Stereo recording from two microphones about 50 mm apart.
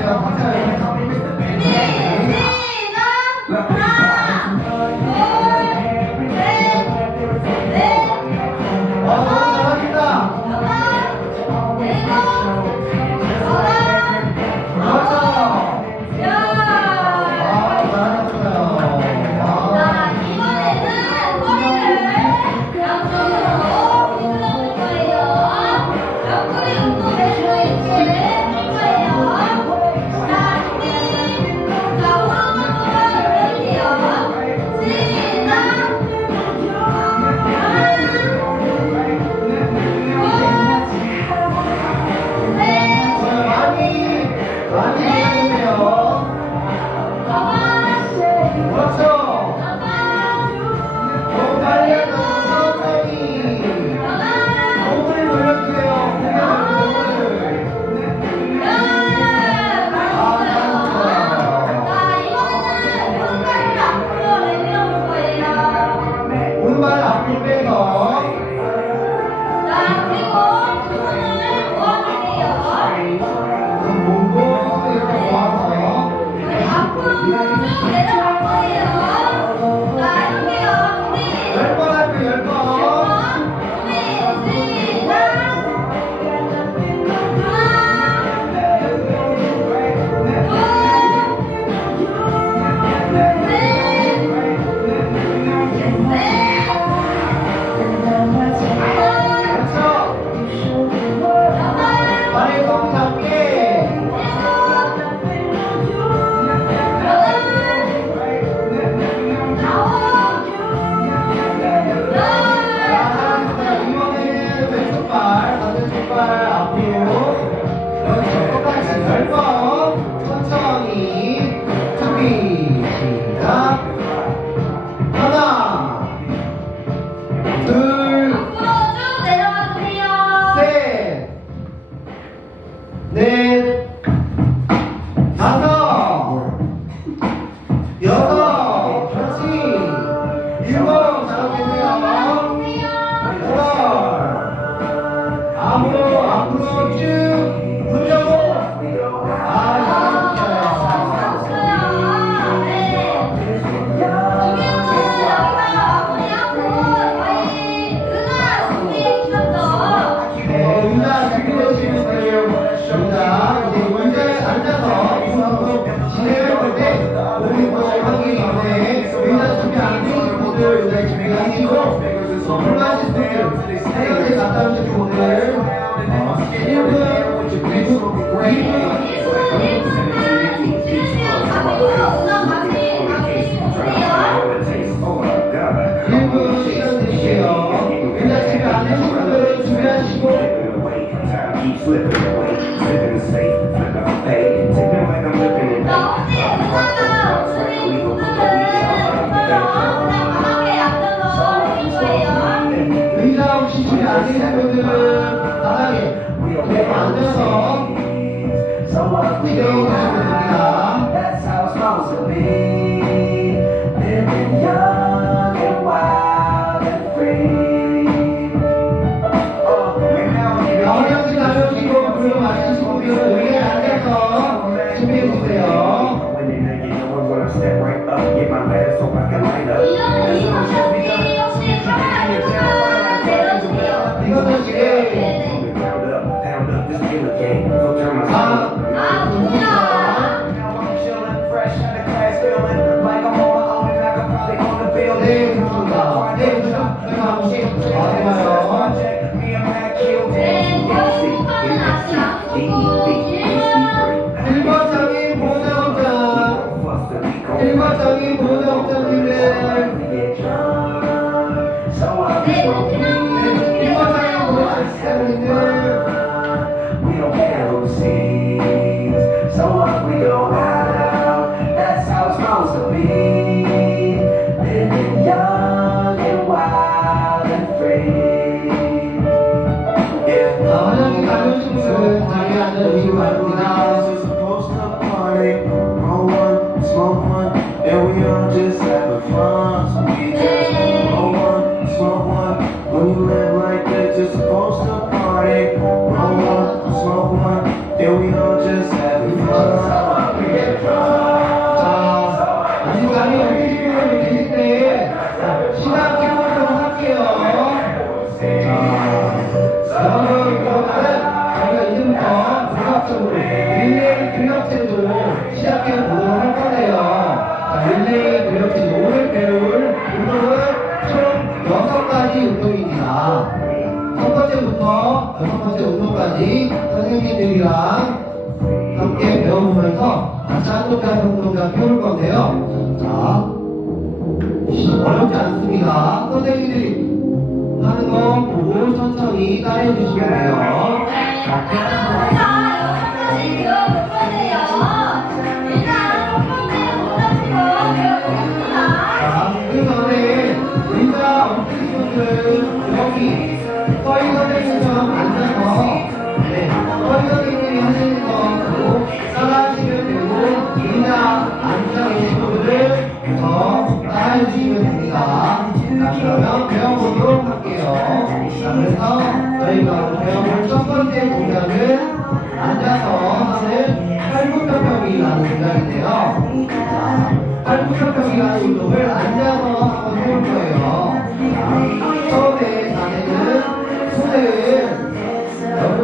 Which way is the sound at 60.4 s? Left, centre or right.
Left.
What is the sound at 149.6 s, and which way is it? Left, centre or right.
Music, right.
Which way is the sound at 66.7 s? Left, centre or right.
Right.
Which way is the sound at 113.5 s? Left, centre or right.
Right.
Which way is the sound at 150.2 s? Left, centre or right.
Left.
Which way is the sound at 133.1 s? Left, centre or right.
Right.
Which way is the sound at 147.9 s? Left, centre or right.
Right.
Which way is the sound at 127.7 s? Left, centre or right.
Right.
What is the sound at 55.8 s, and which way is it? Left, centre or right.
Music, right.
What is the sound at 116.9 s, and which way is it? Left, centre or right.
Music, right.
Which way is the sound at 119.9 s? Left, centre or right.
Right.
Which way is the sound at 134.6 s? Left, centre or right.
Right.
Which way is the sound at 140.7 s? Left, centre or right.
Right.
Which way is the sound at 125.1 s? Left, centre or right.
Right.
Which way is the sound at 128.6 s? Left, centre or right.
Right.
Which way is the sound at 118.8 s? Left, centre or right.
Right.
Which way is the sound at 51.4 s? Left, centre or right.
Right.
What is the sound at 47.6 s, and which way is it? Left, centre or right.
Music, right.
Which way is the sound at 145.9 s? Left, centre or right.
Right.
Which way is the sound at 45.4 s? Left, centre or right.
Right.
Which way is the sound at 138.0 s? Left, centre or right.
Right.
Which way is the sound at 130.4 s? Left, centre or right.
Right.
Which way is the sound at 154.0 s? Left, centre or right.
Right.